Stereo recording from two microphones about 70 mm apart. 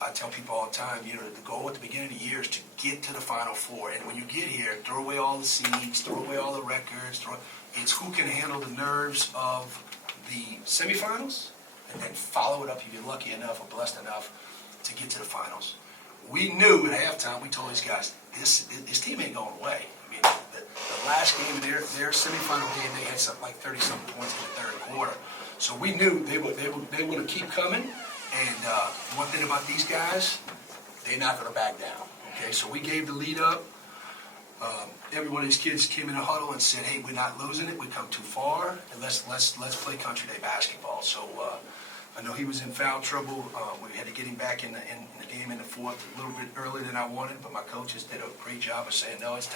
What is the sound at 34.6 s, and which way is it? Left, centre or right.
Speech, left.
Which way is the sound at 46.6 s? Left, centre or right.
Left.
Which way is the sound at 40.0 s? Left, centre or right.
Left.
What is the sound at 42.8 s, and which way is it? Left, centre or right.
Speech, left.